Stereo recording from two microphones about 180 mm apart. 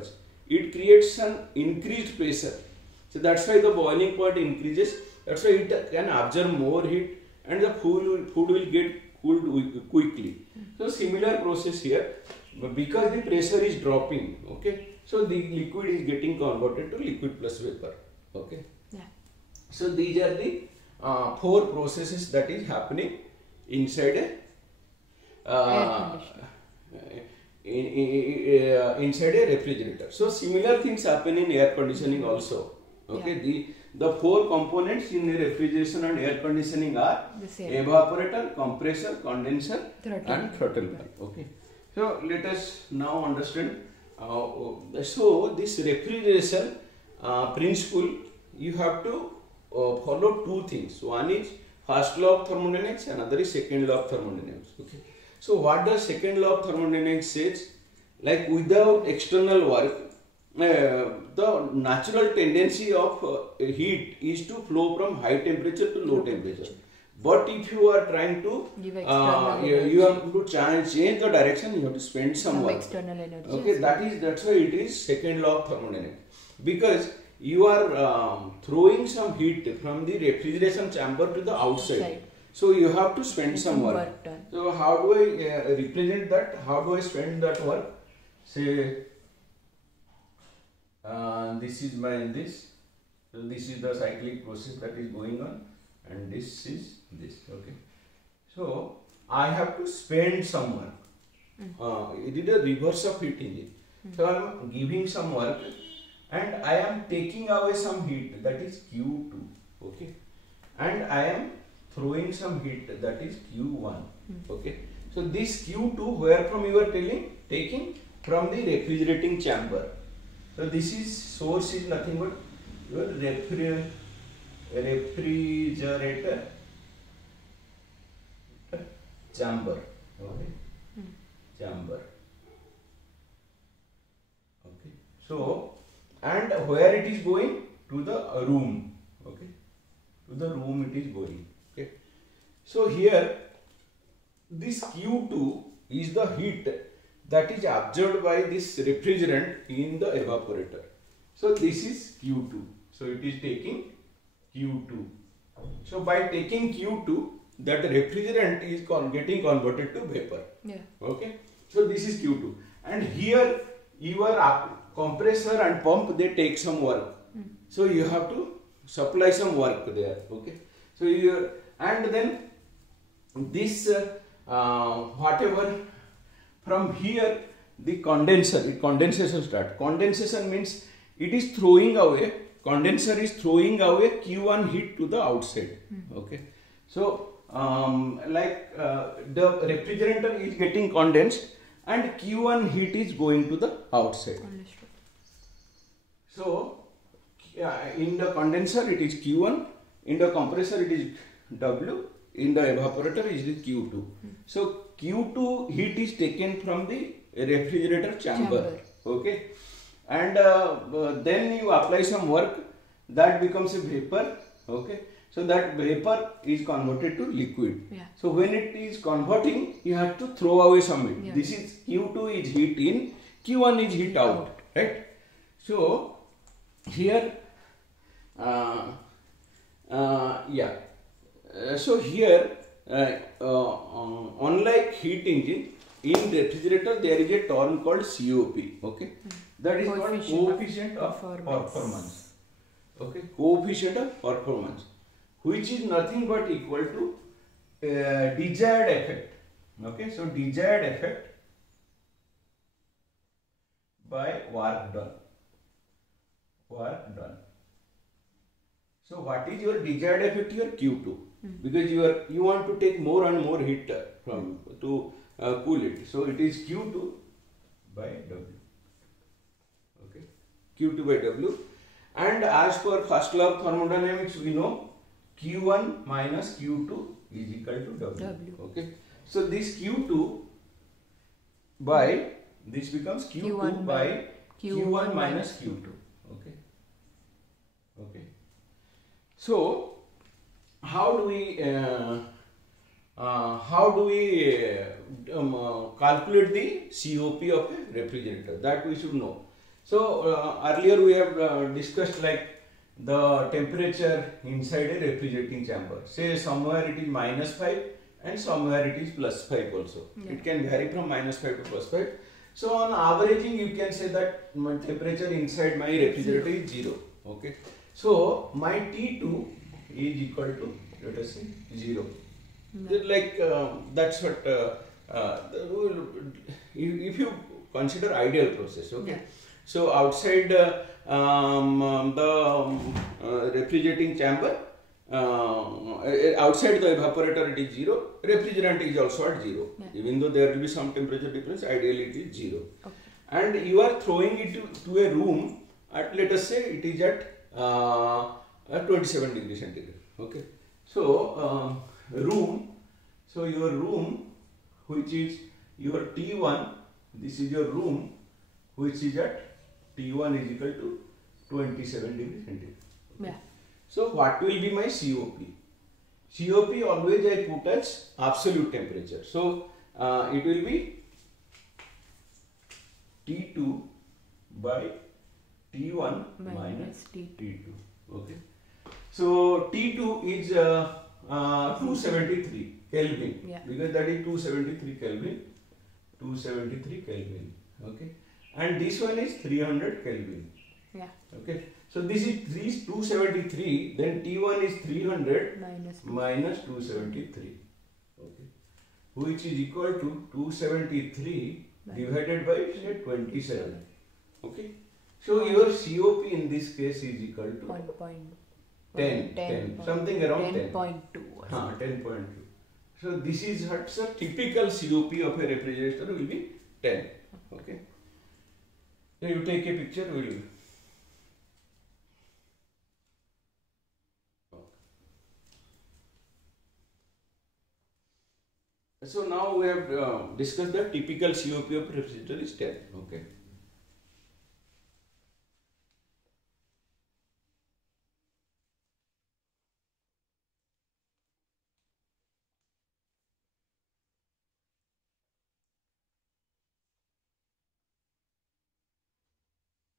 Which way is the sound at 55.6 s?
35° right (ahead or behind).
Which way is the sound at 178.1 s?
20° left (ahead or behind).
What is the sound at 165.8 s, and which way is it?
Speech, 20° right (ahead or behind).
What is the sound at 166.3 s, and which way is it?
Speech, 35° right (ahead or behind).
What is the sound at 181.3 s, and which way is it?
Speech, 25° left (ahead or behind).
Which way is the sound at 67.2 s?
35° right (ahead or behind).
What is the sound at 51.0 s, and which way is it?
Speech, 40° right (ahead or behind).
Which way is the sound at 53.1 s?
40° right (ahead or behind).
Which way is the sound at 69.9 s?
35° right (ahead or behind).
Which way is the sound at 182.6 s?
40° left (ahead or behind).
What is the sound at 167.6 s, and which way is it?
Speech, 40° right (ahead or behind).